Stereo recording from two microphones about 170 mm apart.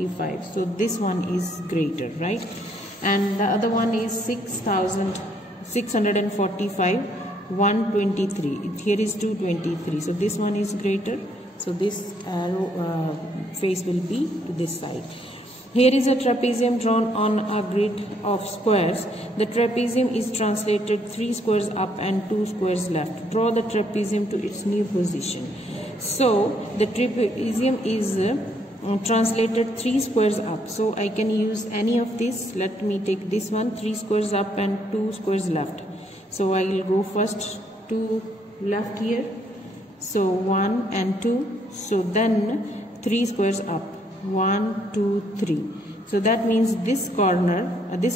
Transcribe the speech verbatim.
five. So this one is greater, right? And the other one is six thousand six hundred forty-five, one twenty-three. Here is two twenty-three. So this one is greater. So this arrow uh, face will be to this side. Here is a trapezium drawn on a grid of squares. The trapezium is translated three squares up and two squares left. Draw the trapezium to its new position. So the trapezium is uh, translated three squares up. So I can use any of this. Let me take this one, three squares up and two squares left. So I will go first two left here. So one and two. So then three squares up. One, two, three. So that means this corner, uh, this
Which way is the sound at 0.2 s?
50° left (ahead or behind).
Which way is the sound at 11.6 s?
25° left (ahead or behind).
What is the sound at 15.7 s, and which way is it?
Speech, 35° left (ahead or behind).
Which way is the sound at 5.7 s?
40° left (ahead or behind).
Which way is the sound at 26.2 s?
40° left (ahead or behind).